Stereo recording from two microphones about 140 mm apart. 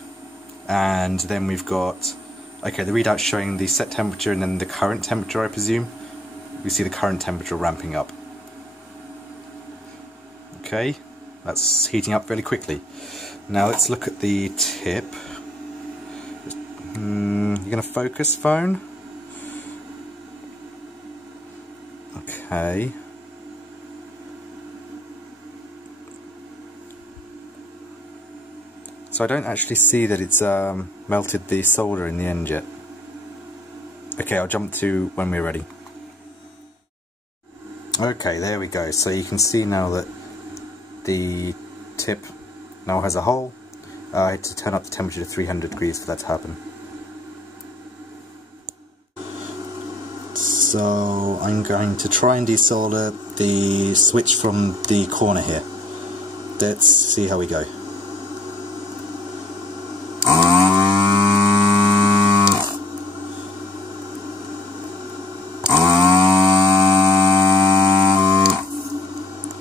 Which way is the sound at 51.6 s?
65° right (ahead or behind).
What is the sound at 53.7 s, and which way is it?
Speech, 35° right (ahead or behind).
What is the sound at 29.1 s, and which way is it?
Speech, 10° left (ahead or behind).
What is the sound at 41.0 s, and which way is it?
Speech, 20° left (ahead or behind).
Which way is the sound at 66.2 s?
35° right (ahead or behind).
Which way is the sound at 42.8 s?
20° left (ahead or behind).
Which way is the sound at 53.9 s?
65° right (ahead or behind).